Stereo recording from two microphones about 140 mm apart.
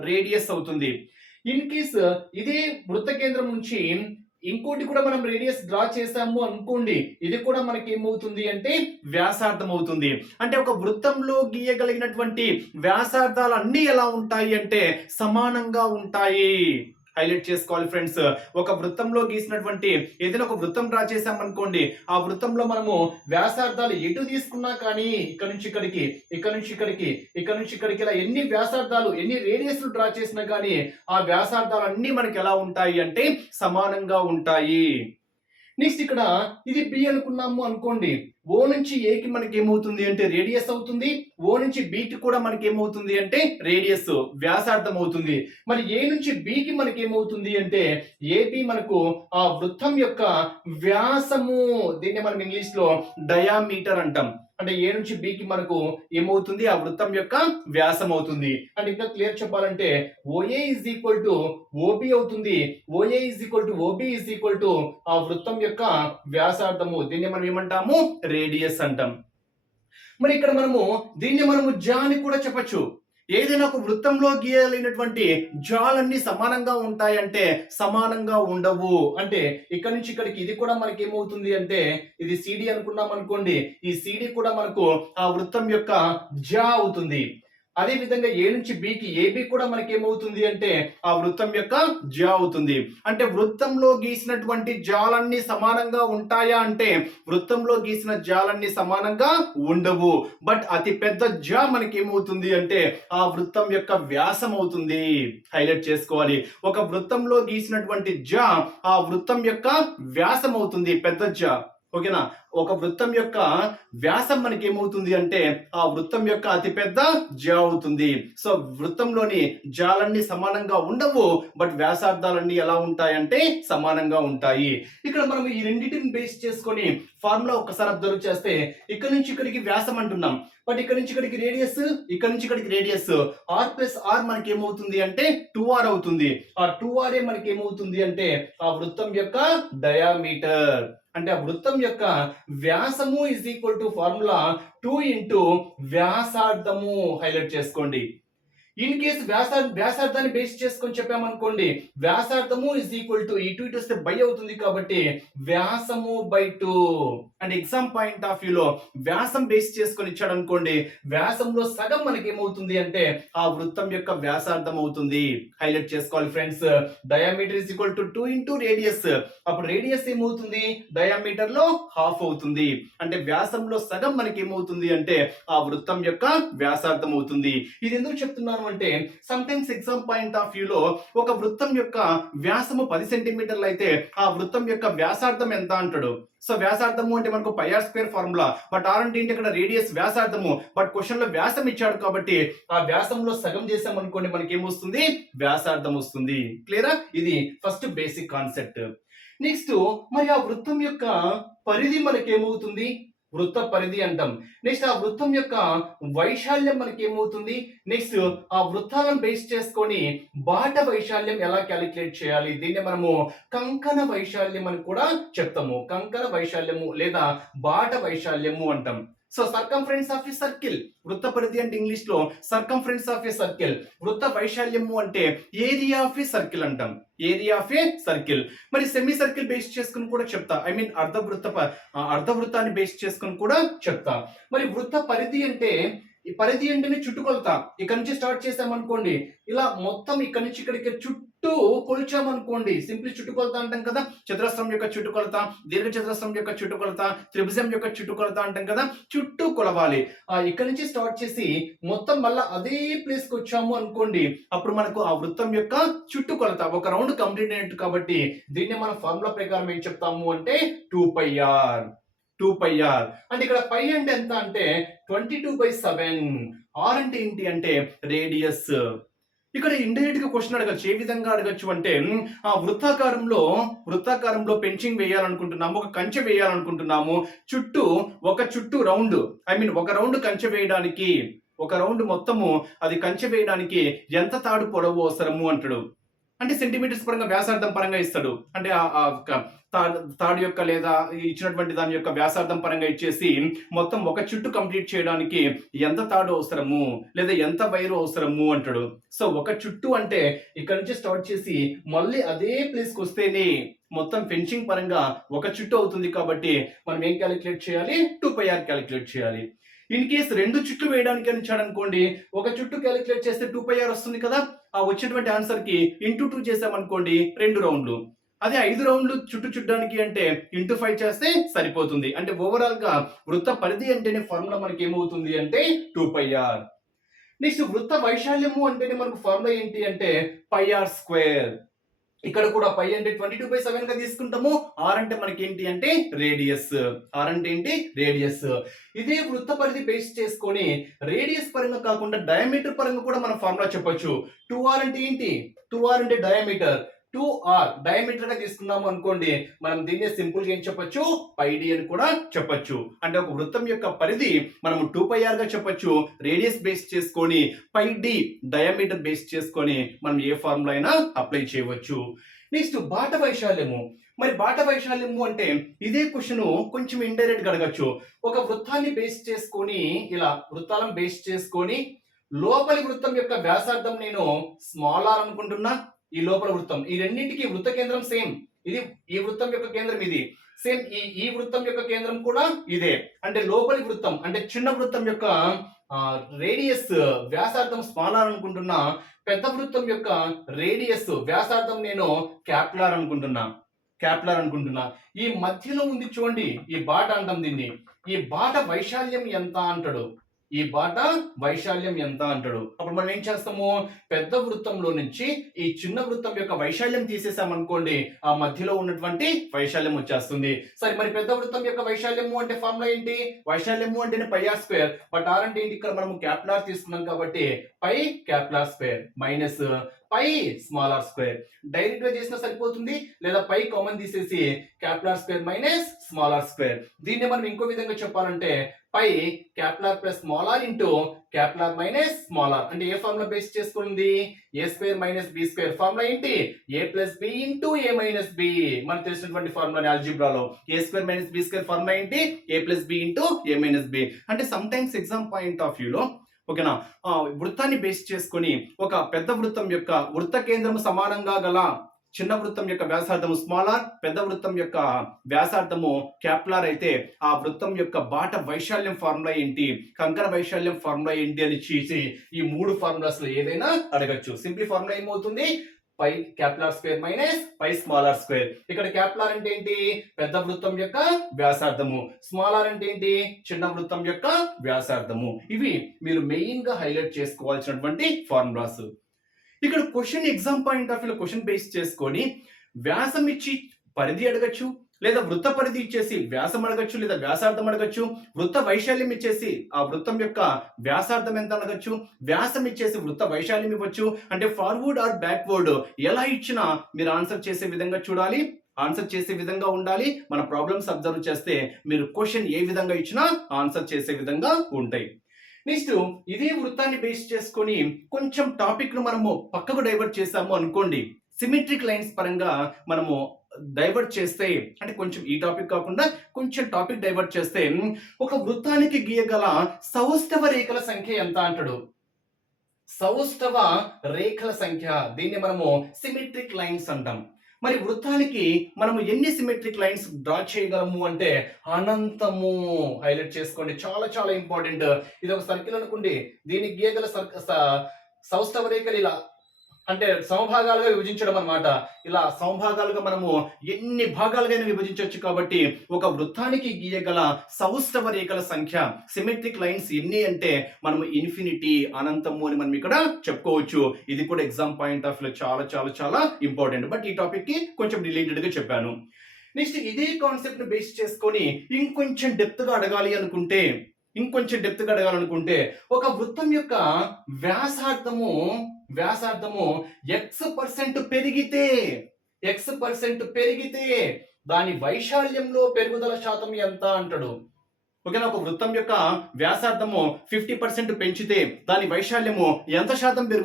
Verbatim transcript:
Radius అవుతుంది. In case ఇదే వృత్త కేంద్రం నుంచి ఇంకోటి కూడా మనం రేడియస్ డ్రా చేసాము అనుకోండి, ఇది కూడా మనకి ఏమవుతుంది అంటే వ్యాసార్థం అవుతుంది. అంటే ఒక వృత్తంలో గీయగలిగినటువంటి వ్యాసార్థాలు అన్ని ఎలా ఉంటాయి అంటే సమానంగా ఉంటాయి. హైలైట్ చేసుకోవాలి ఫ్రెండ్స్. ఒక వృత్తంలో గీసినటువంటి ఏదైనా ఒక వృత్తం డ్రా చేసామనుకోండి, ఆ వృత్తంలో మనము వ్యాసార్థాలు ఎటు తీసుకున్నా కానీ ఇక్కడ నుంచి ఇక్కడికి, ఇక్కడ నుంచి ఇక్కడికి, ఇక్కడ నుంచి ఇక్కడికి ఇలా ఎన్ని వ్యాసార్థాలు ఎన్ని రేడియస్లు డ్రా చేసినా కానీ ఆ వ్యాసార్థాలు అన్ని మనకి ఎలా ఉంటాయి అంటే సమానంగా ఉంటాయి. నెక్స్ట్ ఇక్కడ ఇది బి అనుకున్నాము అనుకోండి, ఓ నుంచి ఏకి మనకి ఏమవుతుంది అంటే రేడియస్ అవుతుంది, ఓ నుంచి బికి కూడా మనకి ఏమవుతుంది అంటే రేడియస్ వ్యాసార్థం అవుతుంది. మరి ఏ నుంచి బికి మనకి ఏమవుతుంది అంటే ఏబి మనకు ఆ వృత్తం యొక్క వ్యాసము, దీన్ని మనం ఇంగ్లీష్ లో డయామీటర్ అంటాం. అంటే ఏ నుంచి బికి మనకు ఏమవుతుంది ఆ వృత్తం యొక్క వ్యాసం అవుతుంది. అంటే ఇంకా క్లియర్ చెప్పాలంటే OA is equal to OB అవుతుంది. OA is equal to OB is equal to ఆ వృత్తం యొక్క వ్యాసార్థము, దీన్ని మనం ఏమంటాము రేడియస్ అంటాం. మరి ఇక్కడ మనము దీన్ని మనము జా అని కూడా చెప్పచ్చు. ఏదైనా ఒక వృత్తంలో గీయలేనటువంటి జాలన్నీ సమానంగా ఉంటాయంటే సమానంగా ఉండవు. అంటే ఇక్కడ నుంచి ఇక్కడికి ఇది కూడా మనకి ఏమవుతుంది అంటే ఇది సిడి అనుకున్నాం అనుకోండి, ఈ సిడి కూడా మనకు ఆ వృత్తం యొక్క జా అవుతుంది. అదే విధంగా ఏ నుంచి బికి ఏబి కూడా మనకి ఏమవుతుంది అంటే ఆ వృత్తం యొక్క జా అవుతుంది. అంటే వృత్తంలో గీసినటువంటి జాలన్నీ సమానంగా ఉంటాయా అంటే వృత్తంలో గీసిన జాలన్నీ సమానంగా ఉండవు. బట్ అతి పెద్ద జా మనకి ఏమవుతుంది అంటే ఆ వృత్తం యొక్క వ్యాసం అవుతుంది. హైలైట్ చేసుకోవాలి. ఒక వృత్తంలో గీసినటువంటి జా ఆ వృత్తం యొక్క వ్యాసం అవుతుంది, పెద్ద జా. ఓకేనా? ఒక వృత్తం యొక్క వ్యాసం మనకి ఏమవుతుంది అంటే ఆ వృత్తం యొక్క అతిపెద్ద జా అవుతుంది. సో వృత్తంలోని జాలన్నీ సమానంగా ఉండవు, బట్ వ్యాసార్థాలన్నీ ఎలా ఉంటాయంటే సమానంగా ఉంటాయి. ఇక్కడ మనం ఈ రెండింటిని బేస్ చేసుకొని ఫార్ములా ఒకసారి అబ్జర్వ్ చేస్తే ఇక్కడ నుంచి ఇక్కడికి వ్యాసం అంటున్నాం, బట్ ఇక్కడ నుంచి ఇక్కడికి రేడియస్, ఇక్కడ నుంచి ఇక్కడికి రేడియస్ ఆర్ ప్లస్ ఆర్ మనకి ఏమవుతుంది అంటే టూ ఆర్ అవుతుంది. ఆ టూ ఆర్ ఏ మనకి ఏమవుతుంది అంటే ఆ వృత్తం యొక్క డయామీటర్. అంటే ఆ వృత్తం యొక్క వ్యాసము is equal to formula two into వ్యాసార్థము. Highlight చేసుకోండి. ఇన్ కేసు వ్యాస వ్యాసార్థాన్ని బేస్ చేసుకొని చెప్పామనుకోండి, వ్యాసార్థము ఇజ్ ఈక్వల్ టు ఇటు ఇటు వస్తే బై అవుతుంది కాబట్టి వ్యాసము బై టూ. అంటే ఎగ్జామ్ పాయింట్ ఆఫ్ వ్యూలో వ్యాసం బేస్ చేసుకొని ఇచ్చాడు అనుకోండి, వ్యాసంలో సగం మనకి ఏమవుతుంది అంటే ఆ వృత్తం యొక్క వ్యాసార్థం అవుతుంది. హైలైట్ చేసుకోవాలి friends. Diameter is equal to two into radius. అప్పుడు రేడియస్ ఏమవుతుంది డయామీటర్ లో హాఫ్ అవుతుంది. అంటే వ్యాసంలో సగం మనకి ఏమవుతుంది అంటే ఆ వృత్తం యొక్క వ్యాసార్థం అవుతుంది. ఇది ఎందుకు చెప్తున్నాను అంటే some times exam point of వ్యూలో ఒక వృత్తం యొక్క వ్యాసము పది సెంటీమీటర్లు అయితే ఆ వృత్తం యొక్క వ్యాసార్థం ఎంత అంటాడు. సో వ్యాసార్థము అంటే మనకు పై are square formula, but are అంటే ఏంటి, ఇక్కడ రేడియస్ వ్యాసార్థము, బట్ క్వశ్చన్ లో వ్యాసం ఇచ్చాడు కాబట్టి ఆ వ్యాసంలో సగం చేసాం అనుకోండి మనకి ఏమొస్తుంది, వ్యాసార్థం వస్తుంది. క్లియరా? ఇది ఫస్ట్ బేసిక్ కాన్సెప్ట్. నెక్స్ట్ మరి ఆ వృత్తం యొక్క పరిధి మనకి ఏమవుతుంది, వృత్త పరిధి అంటాం. నెక్స్ట్ ఆ వృత్తం యొక్క వైశాల్యం మనకి ఏమవుతుంది, నెక్స్ట్ ఆ వృత్తాలను బేస్ చేసుకొని బాట వైశాల్యం ఎలా క్యాలిక్యులేట్ చేయాలి, దీన్ని మనము కంకణ వైశాల్యం అని కూడా చెప్తాము. కంకణ వైశాల్యము లేదా బాట వైశాల్యము అంటాం. So circumference of a circle, వృత్త పరిధి అంటే ఇంగ్లీష్ లో సర్కంఫరెన్స్ ఆఫ్ ఎ సర్కిల్. వృత్త వైశాల్యము అంటే ఏరియా ఆఫ్ ఎ సర్కిల్ అంటాం, ఏరియా ఆఫ్ ఏ సర్కిల్. మరి సెమీ సర్కిల్ బేస్ చేసుకుని కూడా చెప్తా, ఐ మీన్ అర్ధ వృత్త అర్ధ వృత్తాన్ని బేస్ చేసుకుని కూడా చెప్తా. మరి వృత్త పరిధి అంటే, ఈ పరిధి అంటేనే చుట్టుకొలత. ఇక్కడ నుంచి స్టార్ట్ చేసామనుకోండి, ఇలా మొత్తం ఇక్కడ నుంచి ఇక్కడికి చుట్టూ కొలిచామనుకోండి, సింప్లీ చుట్టుకొలత అంటాం కదా. చతురస్రం యొక్క చుట్టుకొలత, దీర్ఘ చతురస్రం యొక్క చుట్టుకొలత, త్రిభుజం యొక్క చుట్టుకొలత అంటాం కదా. చుట్టూ కొలవాలి. ఆ ఇక్కడ నుంచి స్టార్ట్ చేసి మొత్తం మళ్ళీ అదే ప్లేస్ కి వచ్చాము అనుకోండి, అప్పుడు మనకు ఆ వృత్తం యొక్క చుట్టుకొలత ఒక రౌండ్ కంప్లీట్ అయినట్టు. కాబట్టి దీన్ని మన ఫార్ములా ప్రకారం ఏం చెప్తాము అంటే two pi are. Two pi are అంటే ఇక్కడ పై అంటే ఎంత అంటే twenty two by seven. Are అంటే ఏంటి అంటే రేడియస్. ఇక్కడ ఇండైరెక్ట్ గా క్వశ్చన్ అడగచ్చు. ఏ విధంగా అడగచ్చు అంటే ఆ వృత్తాకారంలో వృత్తాకారంలో పెంచింగ్ వేయాలనుకుంటున్నాము, ఒక కంచె వేయాలనుకుంటున్నాము, చుట్టూ ఒక చుట్టూ రౌండ్, ఐ మీన్ ఒక రౌండ్ కంచె వేయడానికి, ఒక రౌండ్ మొత్తము అది కంచె వేయడానికి ఎంత తాడు పొడవు అవసరము అంటాడు. అంటే సెంటీమీటర్స్ పరంగా వ్యాసార్థం పరంగా ఇస్తాడు. అంటే తాడు యొక్క లేదా ఇచ్చినటువంటి దాని యొక్క వ్యాసార్థం పరంగా ఇచ్చేసి మొత్తం ఒక చుట్టు కంప్లీట్ చేయడానికి ఎంత తాడు అవసరము లేదా ఎంత వైరు అవసరము అంటాడు. సో ఒక చుట్టు అంటే ఇక్కడ నుంచి స్టార్ట్ చేసి మళ్ళీ అదే ప్లేస్కి వస్తేనే మొత్తం ఫెన్సింగ్ పరంగా ఒక చుట్టు అవుతుంది. కాబట్టి మనం ఏం క్యాలిక్యులేట్ చేయాలి, టూ పై ఆర్ క్యాలిక్యులేట్ చేయాలి. ఇన్ కేసు రెండు చుట్లు వేయడానికి అని ఇచ్చాడు అనుకోండి, ఒక చుట్టు క్యాలిక్యులేట్ చేస్తే టూ పై ఆర్ వస్తుంది కదా, ఆ వచ్చినటువంటి ఆన్సర్ కి ఇంటూ టూ చేసామనుకోండి రెండు రౌండ్లు. అదే ఐదు రౌండ్లు చుట్టు చుట్టడానికి అంటే ఇంటూ ఫైవ్ చేస్తే సరిపోతుంది. అంటే ఓవరాల్ గా వృత్త పరిధి అంటేనే ఫార్ములా మనకి ఏమవుతుంది అంటే టూ పై ఆర్. నెక్స్ట్ వృత్త వైశాల్యము అంటేనే మనకు ఫార్ములా ఏంటి అంటే పై ఆర్ స్క్వేర్. ఇక్కడ కూడా పై అంటే ట్వంటీ టూ బై సెవెన్ గా తీసుకుంటాము. ఆర్ అంటే మనకి ఏంటి అంటే రేడియస్. ఆర్ అంటే ఏంటి రేడియస్. ఇదే వృత్త పరిధి బేస్ చేసుకొని రేడియస్ పరంగా కాకుండా డయామీటర్ పరంగా కూడా మనం ఫార్ములా చెప్పొచ్చు. టూ ఆర్ అంటే ఏంటి, టూ ఆర్ అంటే డయామీటర్, టూ ఆర్ డయామీటర్ గా తీసుకున్నాము అనుకోండి, మనం దీన్ని సింపుల్ గా ఏం చెప్పొచ్చు పై డి అని కూడా చెప్పొచ్చు. అంటే ఒక వృత్తం యొక్క పరిధి మనం టూ పై ఆర్ గా చెప్పొచ్చు. రేడియస్ బేస్ చేసుకొని పై డి డయామీటర్ బేస్ చేసుకొని మనం ఏ ఫార్ములా అయినా అప్లై చేయవచ్చు. నెక్స్ట్ బాట వైశాల్యము. మరి బాట వైశాల్యము అంటే ఇదే క్వశ్చన్ కొంచెం ఇండైరెక్ట్ గా అడగచ్చు. ఒక వృత్తాన్ని బేస్ చేసుకొని ఇలా వృత్తాలను బేస్ చేసుకొని లోపలి వృత్తం యొక్క వ్యాసార్థం నేను స్మాల్ ఆర్ అనుకుంటున్నా, ఈ లోపల వృత్తం ఈ రెండింటికి వృత్త కేంద్రం సేమ్, ఇది ఈ వృత్తం యొక్క కేంద్రం ఇది సేమ్, ఈ ఈ వృత్తం యొక్క కేంద్రం కూడా ఇదే. అంటే లోపలి వృత్తం అంటే చిన్న వృత్తం యొక్క రేడియస్ వ్యాసార్థం స్మాల్ ఆర్ అనుకుంటున్నా, పెద్ద వృత్తం యొక్క రేడియస్ వ్యాసార్థం నేను క్యాపిటల్ ఆర్ అనుకుంటున్నా క్యాపిటల్ ఆర్ అనుకుంటున్నా ఈ మధ్యలో ఉంది చూడండి, ఈ బాట అంటాం దీన్ని. ఈ బాట వైశాల్యం ఎంత అంటాడు, ఈ బాట వైశాల్యం ఎంత అంటాడు. అప్పుడు మనం ఏం చేస్తాము, పెద్ద వృత్తంలో నుంచి ఈ చిన్న వృత్తం యొక్క వైశాల్యం తీసేసామనుకోండి, ఆ మధ్యలో ఉన్నటువంటి వైశాల్యం వచ్చేస్తుంది. సరే మరి పెద్ద వృత్తం యొక్క వైశాల్యము అంటే ఫార్ములా ఏంటి, వైశాల్యము అంటే పై ఆర్ స్క్వేర్, బట్ ఆర్ అంటే ఏంటి, ఇక్కడ మనం క్యాపిటల్ ఆర్ తీసుకున్నాం కాబట్టి పై capital are square minus pi small are square. Direct గా చేసినా సరిపోతుంది, లేదా పై కామన్ తీసేసి capital are square minus small are square. దీన్ని మనం ఇంకో విధంగా చెప్పాలంటే పై capital are plus small are into capital are minus small are. అంటే ఏ ఫార్ములా బేస్ చేసుకుంది, ఏ square minus B square. Formula ఏంటి, ఏ ప్లస్ బి ఇంటూ ఏ మైనస్ బి. మనకు తెలిసినటువంటి ఫార్ములా ఆల్జీబ్రాలో ఏ square minus B square formula ఏంటి, ఏ ప్లస్ బి ఇంటూ ఏ minus B. అంటే some times exam point of వ్యూలో ఓకేనా వృత్తాన్ని బేస్ చేసుకొని ఒక పెద్ద వృత్తం యొక్క వృత్త కేంద్రం సమానంగా గల చిన్న వృత్తం యొక్క వ్యాసార్థము స్మాల్ ఆర్, పెద్ద వృత్తం యొక్క వ్యాసార్థము క్యాపిటల్ ఆర్ అయితే ఆ వృత్తం యొక్క బాట వైశాల్యం ఫార్ములా ఏంటి, కంకర వైశాల్యం ఫార్ములా ఏంటి అని చూసి ఈ మూడు ఫార్ములాస్ లో ఏదైనా అడగచ్చు. సింప్లీ ఫార్ములా ఏమవుతుంది, పై capital are square minus pi small are square. ఇక్కడ క్యాపిటల్ ఆర్ అంటే ఏంటి, పెద్ద వృత్తం యొక్క వ్యాసార్థము, స్మాల్ ఆర్ అంటే ఏంటి, చిన్న వృత్తం యొక్క వ్యాసార్థము. ఇవి మీరు మెయిన్ గా హైలైట్ చేసుకోవాల్సినటువంటి ఫార్ములాస్. ఇక్కడ question exam point of view question base చేసుకొని వ్యాసం ఇచ్చి పరిధి అడగచ్చు, లేదా వృత్త పరిధి ఇచ్చేసి వ్యాసం అడగచ్చు, లేదా వ్యాసార్థం అడగచ్చు. వృత్త వైశాల్యం ఇచ్చేసి ఆ వృత్తం యొక్క వ్యాసార్థం ఎంత అడగచ్చు, వ్యాసం ఇచ్చేసి వృత్త వైశాల్యం ఇవ్వచ్చు. అంటే ఫార్వర్డ్ ఆర్ బ్యాక్వర్డ్ ఎలా ఇచ్చినా మీరు ఆన్సర్ చేసే విధంగా చూడాలి, ఆన్సర్ చేసే విధంగా ఉండాలి. మన ప్రాబ్లమ్స్ అబ్జర్వ్ చేస్తే మీరు క్వశ్చన్ ఏ విధంగా ఇచ్చినా ఆన్సర్ చేసే విధంగా ఉంటాయి. నెక్స్ట్ ఇదే వృత్తాన్ని బేస్ చేసుకొని కొంచెం టాపిక్ ను మనము పక్కకు డైవర్ట్ చేసాము అనుకోండి, సిమెట్రిక్ లైన్స్ పరంగా మనము డైవర్ట్ చేస్తే, అంటే కొంచెం ఈ టాపిక్ కాకుండా కొంచెం టాపిక్ డైవర్ట్ చేస్తే ఒక వృత్తానికి గీయగల సౌష్ఠవ రేఖల సంఖ్య ఎంత అంటాడు. సౌష్ఠవ రేఖల సంఖ్య, దీన్ని మనము సిమెట్రిక్ లైన్స్ అంటాం. మరి వృత్తానికి మనము ఎన్ని సిమెట్రిక్ లైన్స్ డ్రా చేయగలము అంటే అనంతము. హైలైట్ చేసుకోండి, చాలా చాలా ఇంపార్టెంట్. ఇది ఒక సర్కిల్ అనుకోండి, దీనికి గీయగల సౌష్ఠవ రేఖలు ఇలా అంటే సమభాగాలుగా విభజించడం అన్నమాట. ఇలా సమభాగాలుగా మనము ఎన్ని భాగాలుగా విభజించవచ్చు. కాబట్టి ఒక వృత్తానికి గీయగల సౌష్ఠవ రేఖల సంఖ్య సిమెట్రిక్ లైన్స్ ఎన్ని అంటే మనము ఇన్ఫినిటీ, అనంతము అని మనం ఇక్కడ చెప్పుకోవచ్చు. ఇది కూడా ఎగ్జామ్ పాయింట్ ఆఫ్ వ్యూ చాలా చాలా చాలా ఇంపార్టెంట్. బట్ ఈ టాపిక్ కి కొంచెం రిలేటెడ్ గా చెప్పాను. నెక్స్ట్ ఇదే కాన్సెప్ట్ ను బేస్ చేసుకొని ఇంకొంచెం డెప్త్ గా అడగాలి అనుకుంటే ఇంకొంచెం డెప్త్ గా అడగాలనుకుంటే ఒక వృత్తం యొక్క వ్యాసార్థము వ్యాసార్థము ఎక్స్ పర్సెంట్ పెరిగితే ఎక్స్ పర్సెంట్ పెరిగితే దాని వైశాల్యంలో పెరుగుదల శాతం ఎంత అంటాడు. ఓకేనా, ఒక వృత్తం యొక్క వ్యాసార్థము ఫిఫ్టీ పర్సెంట్ పెంచితే దాని వైశాల్యము ఎంత శాతం పెరుగుతుంది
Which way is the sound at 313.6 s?
10° left (ahead or behind).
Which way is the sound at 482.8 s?
5° left (ahead or behind).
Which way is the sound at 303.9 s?
5° left (ahead or behind).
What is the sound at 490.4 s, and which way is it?
Speech, 5° left (ahead or behind).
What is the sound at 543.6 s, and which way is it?
Speech, 5° left (ahead or behind).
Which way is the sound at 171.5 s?
10° left (ahead or behind).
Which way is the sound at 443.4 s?
Centre (ahead or behind).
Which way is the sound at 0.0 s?
5° left (ahead or behind).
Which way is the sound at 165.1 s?
Centre (ahead or behind).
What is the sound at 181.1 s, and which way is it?
Speech, 5° left (ahead or behind).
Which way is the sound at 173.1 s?
Centre (ahead or behind).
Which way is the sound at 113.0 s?
Centre (ahead or behind).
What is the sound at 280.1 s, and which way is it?
Speech, centre (ahead or behind).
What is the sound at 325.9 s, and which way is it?
Speech, 20° left (ahead or behind).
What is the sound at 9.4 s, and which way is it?
Speech, 5° left (ahead or behind).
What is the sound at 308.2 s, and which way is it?
Speech, 10° left (ahead or behind).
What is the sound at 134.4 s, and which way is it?
Speech, 5° left (ahead or behind).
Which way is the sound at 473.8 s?
15° left (ahead or behind).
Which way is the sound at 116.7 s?
5° right (ahead or behind).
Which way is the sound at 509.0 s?
5° left (ahead or behind).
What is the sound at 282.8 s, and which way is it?
Speech, centre (ahead or behind).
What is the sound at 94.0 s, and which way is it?
Speech, centre (ahead or behind).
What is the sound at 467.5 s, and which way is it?
Music, 15° left (ahead or behind).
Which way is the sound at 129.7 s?
5° left (ahead or behind).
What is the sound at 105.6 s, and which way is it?
Speech, centre (ahead or behind).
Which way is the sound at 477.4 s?
5° left (ahead or behind).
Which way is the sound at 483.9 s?
Centre (ahead or behind).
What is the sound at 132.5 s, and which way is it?
Speech, 5° left (ahead or behind).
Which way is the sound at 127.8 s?
5° left (ahead or behind).